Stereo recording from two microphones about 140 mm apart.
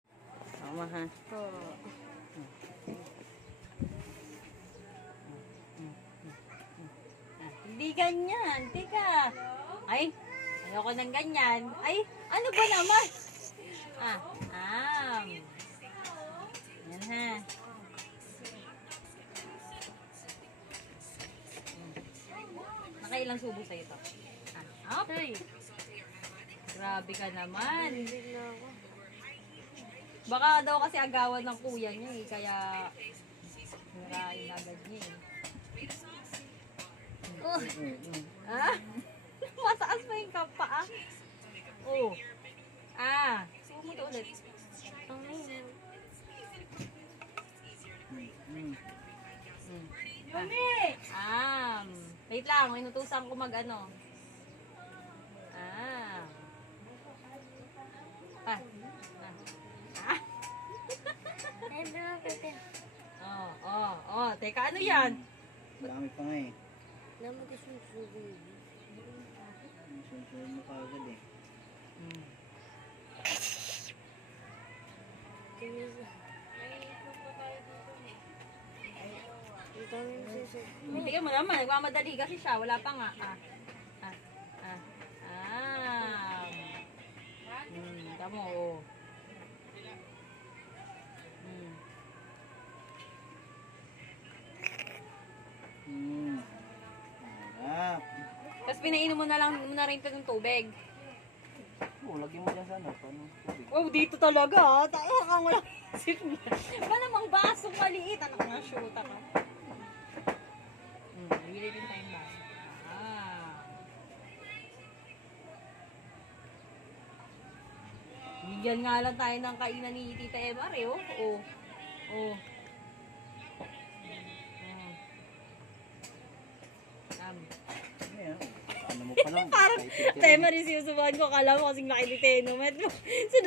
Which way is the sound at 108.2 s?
45° left (ahead or behind).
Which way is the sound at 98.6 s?
50° left (ahead or behind).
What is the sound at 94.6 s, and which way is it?
Music, 20° left (ahead or behind).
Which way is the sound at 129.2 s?
55° left (ahead or behind).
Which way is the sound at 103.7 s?
45° left (ahead or behind).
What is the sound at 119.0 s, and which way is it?
A woman's voice, 35° left (ahead or behind).